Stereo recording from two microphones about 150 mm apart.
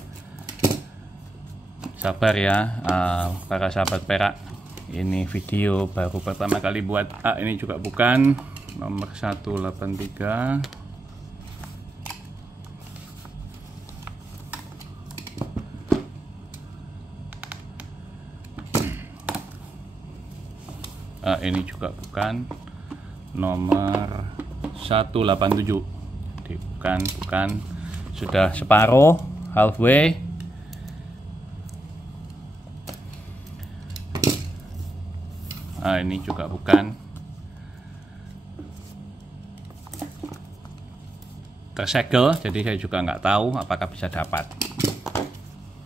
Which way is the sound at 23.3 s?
15° right (ahead or behind).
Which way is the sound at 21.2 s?
5° right (ahead or behind).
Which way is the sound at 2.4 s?
10° left (ahead or behind).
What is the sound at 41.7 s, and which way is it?
Speech, 5° right (ahead or behind).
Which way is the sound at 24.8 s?
40° right (ahead or behind).